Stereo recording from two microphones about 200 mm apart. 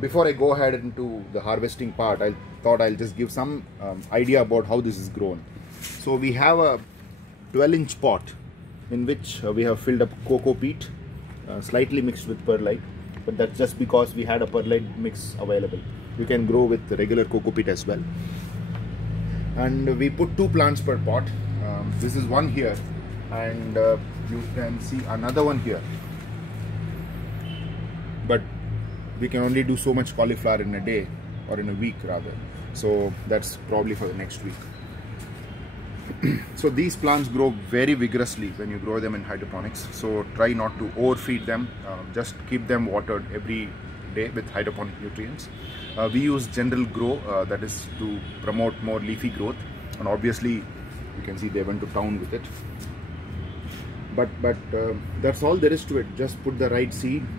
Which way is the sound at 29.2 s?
45° right (ahead or behind).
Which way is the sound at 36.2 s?
50° right (ahead or behind).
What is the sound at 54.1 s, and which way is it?
Speech, 45° right (ahead or behind).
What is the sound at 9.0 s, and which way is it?
Speech, 30° left (ahead or behind).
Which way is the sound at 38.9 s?
Centre (ahead or behind).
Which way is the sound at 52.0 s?
30° right (ahead or behind).